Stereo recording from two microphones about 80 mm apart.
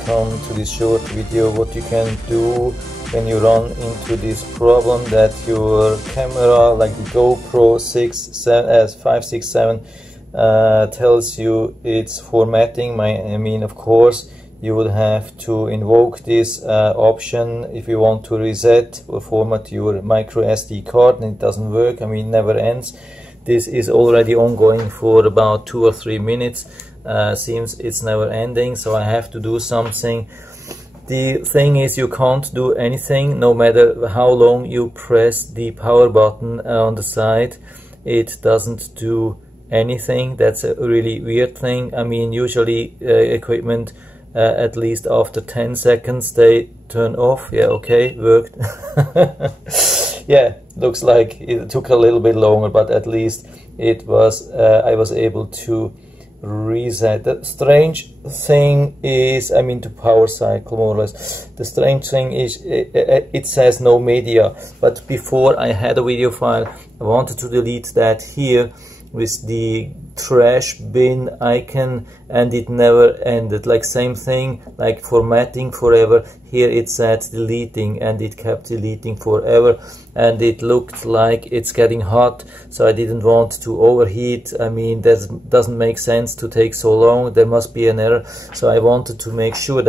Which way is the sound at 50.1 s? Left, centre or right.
Centre.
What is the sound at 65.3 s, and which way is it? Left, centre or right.
Speech, centre.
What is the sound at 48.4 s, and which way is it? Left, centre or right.
Speech, right.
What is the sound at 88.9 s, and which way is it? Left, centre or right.
Speech, right.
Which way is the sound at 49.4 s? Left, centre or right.
Centre.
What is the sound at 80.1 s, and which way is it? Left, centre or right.
Speech, right.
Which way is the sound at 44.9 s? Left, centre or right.
Right.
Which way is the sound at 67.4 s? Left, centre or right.
Right.